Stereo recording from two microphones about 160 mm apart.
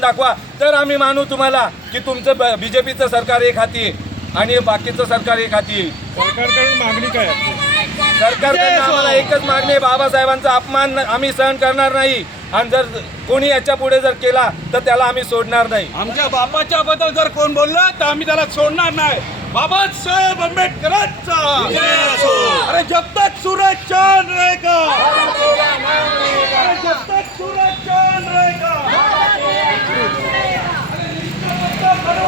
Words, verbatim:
दाखवा तर आम्ही मानू तुम्हाला की तुमचं बीजेपीचं सरकार एक हाती आहे आणि बाकीचं सरकार एक हाती येईल। सरकारकडे मागणी काय आहे? सरकारकडे आम्हाला एकच मागणी आहे, बाबासाहेबांचा अपमान आम्ही सहन करणार नाही आणि जर कोणी याच्या पुढे जर केला तर त्याला आम्ही सोडणार नाही। आमच्या बापाच्या बद्दल जर कोण बोललं तर आम्ही त्याला सोडणार नाही। बाबासाहेब आंबेडकरांचा अरे जब तक सूरज चांद रहेगा, जब तक सूरज चांद रहेगा।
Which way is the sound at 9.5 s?
5° right (ahead or behind).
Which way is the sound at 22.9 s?
25° right (ahead or behind).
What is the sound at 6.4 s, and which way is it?
Speech, 65° right (ahead or behind).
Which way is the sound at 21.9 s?
20° left (ahead or behind).